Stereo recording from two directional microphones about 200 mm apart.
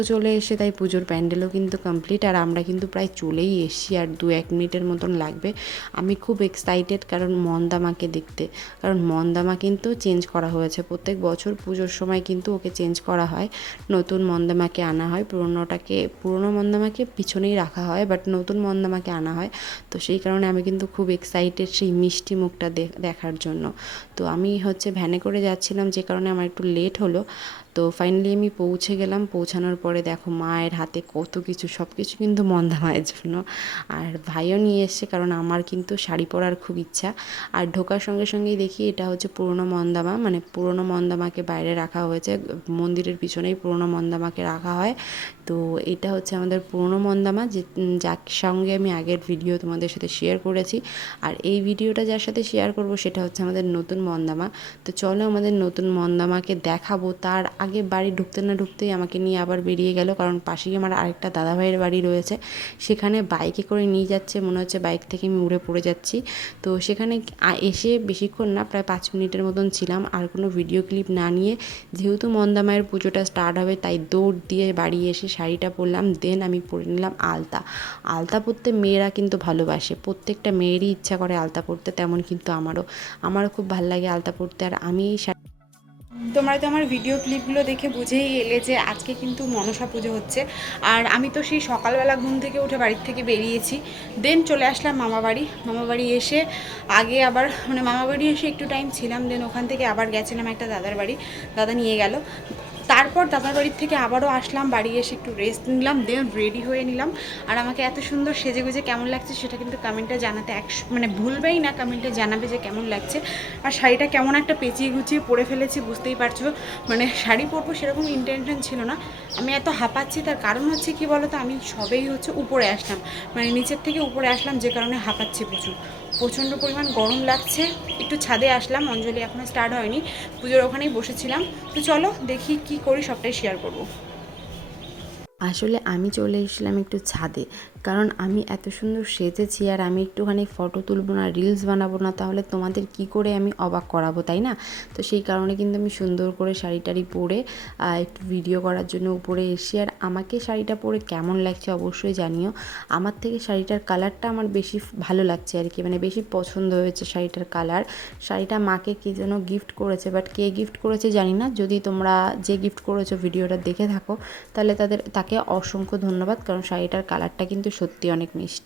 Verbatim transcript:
চলে এসে তাই পুজোর প্যান্ডেলও কিন্তু কমপ্লিট, আর আমরা কিন্তু প্রায় চলেই এসেছি, আর দু এক মিনিটের মতন লাগবে। আমি খুব এক্সাইটেড কারণ মন্দামাকে দেখতে, কারণ মন্দামা কিন্তু চেঞ্জ করা হয়েছে। প্রত্যেক বছর পুজোর সময় কিন্তু ওকে চেঞ্জ করা হয়, নতুন মন্দামাকে আনা হয়, পুরোনোটাকে পুরোনো মন্দামাকে পিছনেই রাখা হয়, বাট নতুন মন্দামাকে আনা হয়। তো সেই কারণে আমি কিন্তু খুব এক্সাইটেড সেই মিষ্টি মুখটা দেখার জন্য। তো আমি হচ্ছে ভ্যানে করে যাচ্ছিলাম, যে কারণে আমার একটু লেট হলো। তো ফাইনালি আমি পৌঁছে গেলাম। পৌঁছানোর পরে দেখো মায়ের হাতে কত কিছু, সব কিছু কিন্তু মন্দা মায়ের জন্য, আর ভাইও নিয়ে এসছে কারণ আমার কিন্তু শাড়ি পরার খুব ইচ্ছা। আর ঢোকার সঙ্গে সঙ্গেই দেখি এটা হচ্ছে পুরনো মন্দামা, মানে পুরনো মন্দামাকে বাইরে রাখা হয়েছে, মন্দিরের পিছনেই পুরনো মন্দামাকে রাখা হয়। তো এটা হচ্ছে আমাদের পুরনো মন্দামা, যে যার সঙ্গে আমি আগের ভিডিও তোমাদের সাথে শেয়ার করেছি, আর এই ভিডিওটা যার সাথে শেয়ার করব সেটা হচ্ছে আমাদের নতুন মন্দামা। তো চলো আমাদের নতুন মন্দামাকে দেখাবো। তার আগে বাড়ি ঢুকতে না ঢুকতেই আমাকে নিয়ে আবার বেরিয়ে গেল, কারণ পাশেই আমার আরেকটা দাদাভাইয়ের বাড়ি রয়েছে, সেখানে বাইকে করে নিয়ে যাচ্ছে, মনে হচ্ছে বাইক থেকে আমি উড়ে পড়ে যাচ্ছি। তো সেখানে এসে বেশিক্ষণ না, প্রায় পাঁচ মিনিটের মতন ছিলাম, আর কোনো ভিডিও ক্লিপ না নিয়ে, যেহেতু মন্দামায়ের পুজোটা স্টার্ট হবে তাই দৌড় দিয়ে বাড়ি এসে শাড়িটা পরলাম, দেন আমি পরে নিলাম আলতা। আলতা পরতে মেয়েরা কিন্তু ভালোবাসে, প্রত্যেকটা মেয়েরই ইচ্ছা করে আলতা পরতে, তেমন কিন্তু আমারও আমারও খুব ভালো লাগে আলতা পরতে। আর আমি তোমরা তো আমার ভিডিও ক্লিপগুলো দেখে বুঝেই এলে যে আজকে কিন্তু মনসা পুজো হচ্ছে। আর আমি তো সেই সকালবেলা ঘুম থেকে উঠে বাড়ির থেকে বেরিয়েছি, দেন চলে আসলাম মামা বাড়ি। মামা বাড়ি এসে আগে আবার মানে মামা বাড়ি এসে একটু টাইম ছিলাম, দেন ওখান থেকে আবার গেছিলাম একটা দাদার বাড়ি, দাদা নিয়ে গেল। তারপর দাদার বাড়ির থেকে আবারও আসলাম, বাড়ি এসে একটু রেস্ট নিলাম, দেন রেডি হয়ে নিলাম। আর আমাকে এত সুন্দর সেজে গুজে কেমন লাগছে সেটা কিন্তু কমেন্টে জানাতে এক মানে ভুলবেই না, কমেন্টে জানাবে যে কেমন লাগছে। আর শাড়িটা কেমন একটা পেঁচিয়ে গুছিয়ে পরে ফেলেছি, বুঝতেই পারছো, মানে শাড়ি পরবো সেরকম ইন্টেনশন ছিল না। আমি এত হাঁপাচ্ছি তার কারণ হচ্ছে কি বলো তো, আমি সবেই হচ্ছে উপরে আসলাম, মানে নিচের থেকে উপরে আসলাম, যে কারণে হাঁপাচ্ছি প্রচুর, প্রচণ্ড পরিমাণ গরম লাগছে। একটু ছাদে আসলাম, অঞ্জলি এখনও স্টার্ট হয়নি, পুজোর ওখানেই বসেছিলাম। তো চলো দেখি কি করি, সবটাই শেয়ার করবো। আসলে আমি চলে এসেছিলাম একটু ছাদে, কারণ আমি এত সুন্দর সেজেছি, আর আমি একটুখানি ফটো তুলবো না, রিলস বানাবো না, তাহলে তোমাদের কি করে আমি অবাক করাবো, তাই না? তো সেই কারণে কিন্তু আমি সুন্দর করে শাড়ি টাড়ি পরে একটু ভিডিও করার জন্য উপরে এসি। আর আমাকে শাড়িটা পরে কেমন লাগছে অবশ্যই জানিও। আমার থেকে শাড়িটার কালারটা আমার বেশি ভালো লাগছে আর কি, মানে বেশি পছন্দ হয়েছে শাড়িটার কালার। শাড়িটা মাকে কে যেন গিফট করেছে, বাট কে গিফট করেছে জানি না। যদি তোমরা যে গিফট করেছো ভিডিওটা দেখে থাকো তাহলে তাদের তাকে অসংখ্য ধন্যবাদ, কারণ শাড়িটার কালারটা কিন্তু সত্যি অনেক মিষ্টি।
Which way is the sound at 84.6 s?
20° right (ahead or behind).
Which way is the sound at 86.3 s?
5° right (ahead or behind).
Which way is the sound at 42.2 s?
20° right (ahead or behind).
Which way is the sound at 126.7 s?
Centre (ahead or behind).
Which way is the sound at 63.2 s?
15° right (ahead or behind).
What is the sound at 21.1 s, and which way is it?
Speech, 20° right (ahead or behind).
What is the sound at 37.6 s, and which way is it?
Speech, 15° right (ahead or behind).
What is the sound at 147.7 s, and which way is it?
A woman's voice, 15° right (ahead or behind).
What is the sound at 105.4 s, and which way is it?
A woman's voice, centre (ahead or behind).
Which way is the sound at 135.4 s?
20° right (ahead or behind).